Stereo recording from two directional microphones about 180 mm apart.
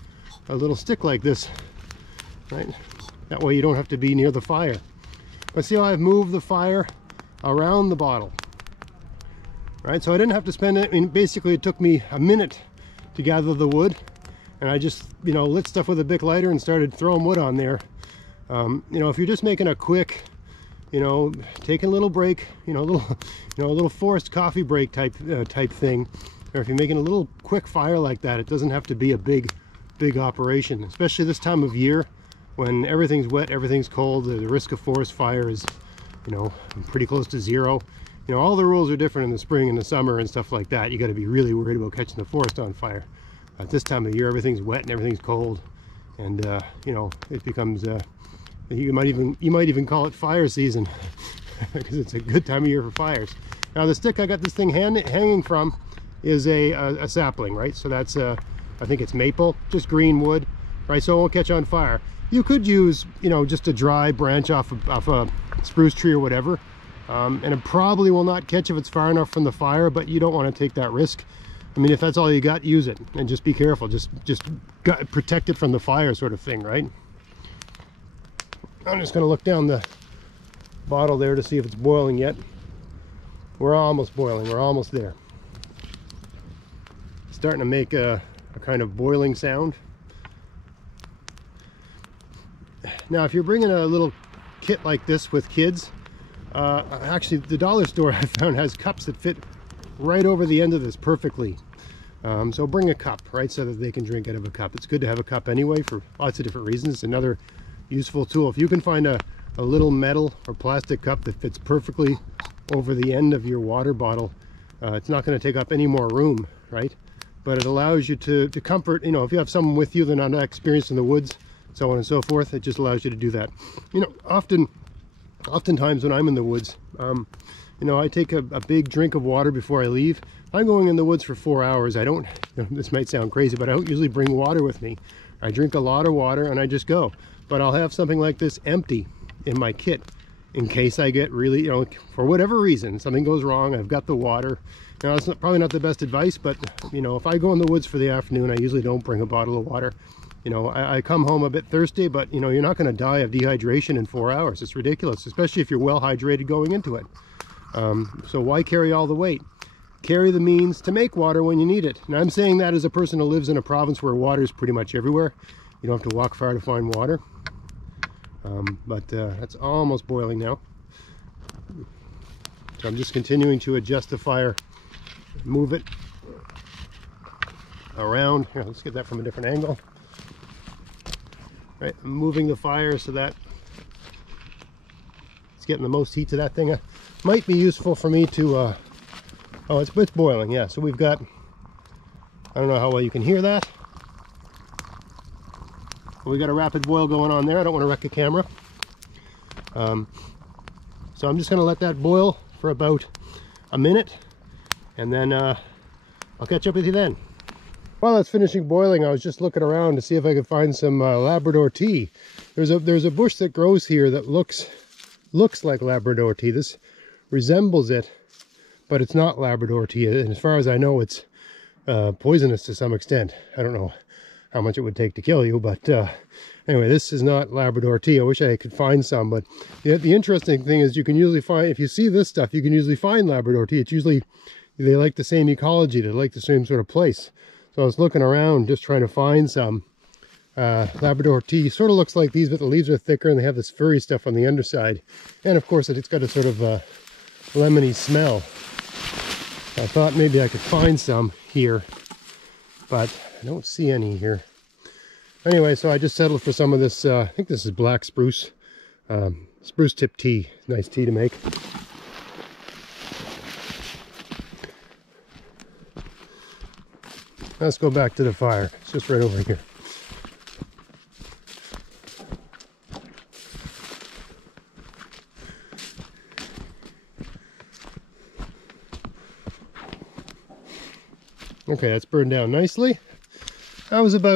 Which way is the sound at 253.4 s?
20° left (ahead or behind).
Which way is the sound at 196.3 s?
25° left (ahead or behind).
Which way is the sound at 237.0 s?
20° left (ahead or behind).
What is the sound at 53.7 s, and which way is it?
Speech, 20° left (ahead or behind).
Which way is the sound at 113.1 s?
20° left (ahead or behind).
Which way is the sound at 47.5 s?
30° left (ahead or behind).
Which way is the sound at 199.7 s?
25° left (ahead or behind).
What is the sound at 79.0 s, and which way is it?
Speech, 20° left (ahead or behind).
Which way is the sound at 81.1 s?
20° left (ahead or behind).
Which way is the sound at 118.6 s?
20° left (ahead or behind).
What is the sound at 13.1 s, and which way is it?
Speech, 25° left (ahead or behind).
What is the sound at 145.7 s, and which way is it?
Speech, 20° left (ahead or behind).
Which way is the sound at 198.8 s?
Centre (ahead or behind).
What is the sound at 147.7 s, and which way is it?
Speech, 25° left (ahead or behind).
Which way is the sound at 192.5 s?
25° left (ahead or behind).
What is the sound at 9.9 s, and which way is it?
Speech, 20° left (ahead or behind).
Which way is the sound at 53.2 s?
Centre (ahead or behind).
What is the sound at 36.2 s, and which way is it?
Speech, 40° left (ahead or behind).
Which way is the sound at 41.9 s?
20° left (ahead or behind).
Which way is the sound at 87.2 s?
25° left (ahead or behind).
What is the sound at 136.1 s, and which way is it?
Speech, 25° left (ahead or behind).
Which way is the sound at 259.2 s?
45° left (ahead or behind).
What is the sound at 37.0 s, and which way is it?
Speech, 20° left (ahead or behind).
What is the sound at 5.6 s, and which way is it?
Speech, 20° left (ahead or behind).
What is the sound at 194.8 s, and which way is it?
Clip-clop, centre (ahead or behind).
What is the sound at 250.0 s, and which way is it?
Speech, 25° left (ahead or behind).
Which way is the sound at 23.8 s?
20° left (ahead or behind).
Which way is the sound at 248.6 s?
5° left (ahead or behind).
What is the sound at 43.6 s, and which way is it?
Speech, 20° left (ahead or behind).